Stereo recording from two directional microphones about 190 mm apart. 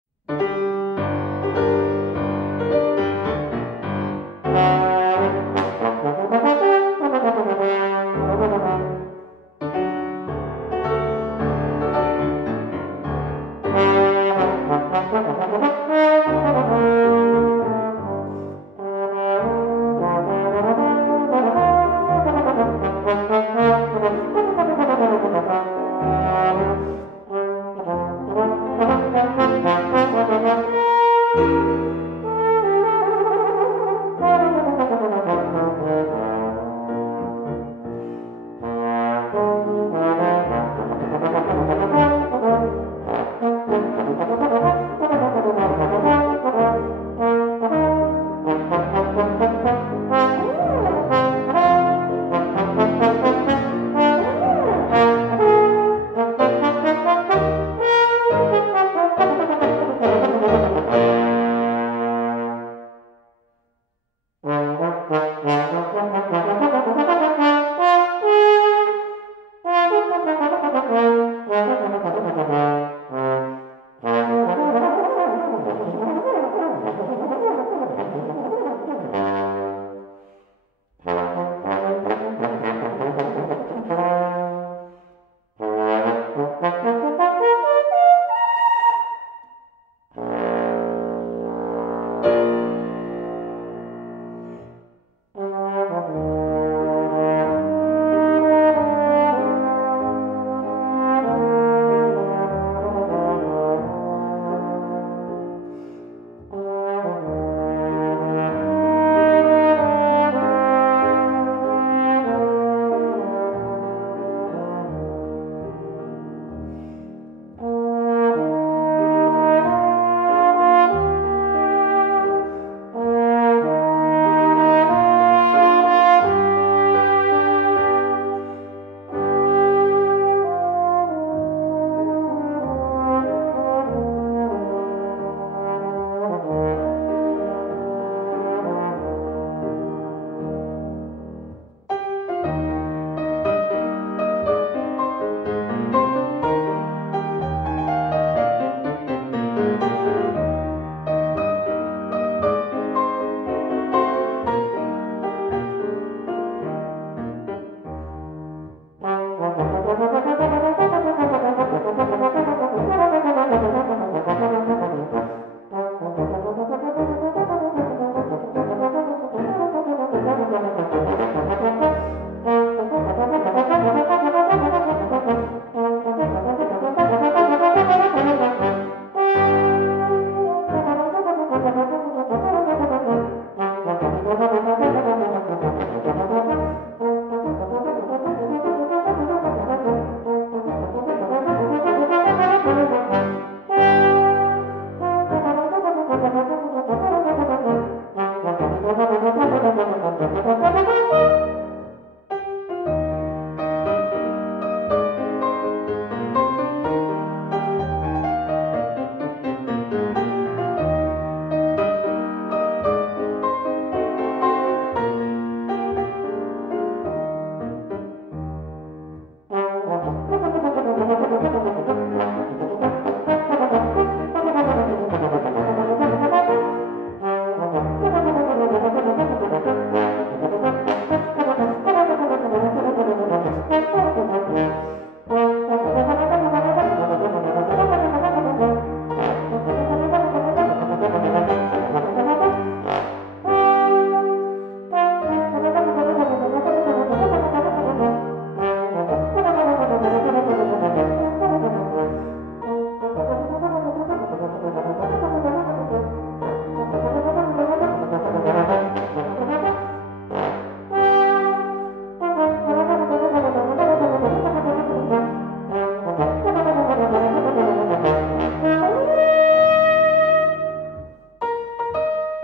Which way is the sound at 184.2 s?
40° right (ahead or behind).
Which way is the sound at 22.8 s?
45° right (ahead or behind).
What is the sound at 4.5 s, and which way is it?
Brass instrument, 40° right (ahead or behind).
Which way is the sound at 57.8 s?
40° right (ahead or behind).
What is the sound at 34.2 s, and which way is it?
Brass instrument, 45° right (ahead or behind).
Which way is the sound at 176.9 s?
40° right (ahead or behind).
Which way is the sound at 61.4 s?
40° right (ahead or behind).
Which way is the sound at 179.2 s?
40° right (ahead or behind).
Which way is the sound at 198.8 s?
40° right (ahead or behind).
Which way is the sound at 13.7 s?
40° right (ahead or behind).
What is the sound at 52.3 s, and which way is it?
Brass instrument, 40° right (ahead or behind).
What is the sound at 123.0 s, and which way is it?
Brass instrument, 45° right (ahead or behind).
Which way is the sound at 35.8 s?
40° right (ahead or behind).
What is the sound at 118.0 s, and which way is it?
Brass instrument, 45° right (ahead or behind).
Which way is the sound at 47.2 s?
40° right (ahead or behind).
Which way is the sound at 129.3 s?
45° right (ahead or behind).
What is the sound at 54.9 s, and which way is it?
Brass instrument, 45° right (ahead or behind).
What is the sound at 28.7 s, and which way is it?
Brass instrument, 40° right (ahead or behind).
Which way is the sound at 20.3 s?
45° right (ahead or behind).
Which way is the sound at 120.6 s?
45° right (ahead or behind).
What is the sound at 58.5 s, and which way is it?
Brass instrument, 40° right (ahead or behind).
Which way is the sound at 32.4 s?
45° right (ahead or behind).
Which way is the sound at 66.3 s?
45° right (ahead or behind).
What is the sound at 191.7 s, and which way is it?
Brass instrument, 40° right (ahead or behind).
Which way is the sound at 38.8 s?
40° right (ahead or behind).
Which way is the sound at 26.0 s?
40° right (ahead or behind).